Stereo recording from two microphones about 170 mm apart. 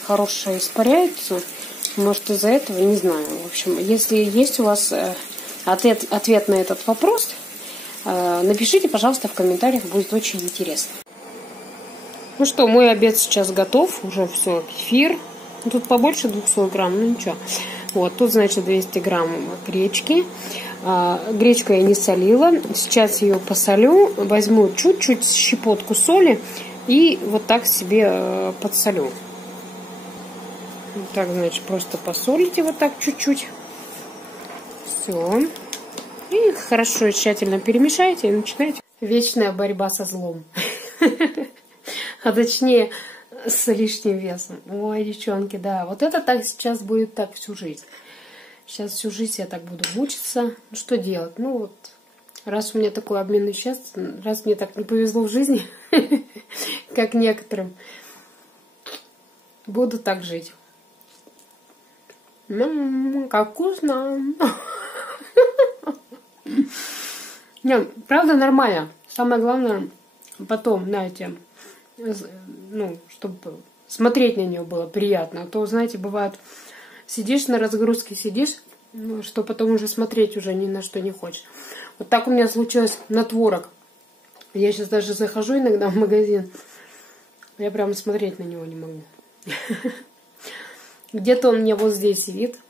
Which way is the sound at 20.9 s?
20° left (ahead or behind).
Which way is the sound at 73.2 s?
5° left (ahead or behind).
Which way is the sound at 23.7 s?
5° left (ahead or behind).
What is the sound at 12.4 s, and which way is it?
A woman's voice, 15° left (ahead or behind).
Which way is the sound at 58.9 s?
10° left (ahead or behind).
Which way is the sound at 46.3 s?
10° left (ahead or behind).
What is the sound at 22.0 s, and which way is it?
Speech, centre (ahead or behind).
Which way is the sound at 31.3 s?
10° left (ahead or behind).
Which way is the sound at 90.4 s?
Centre (ahead or behind).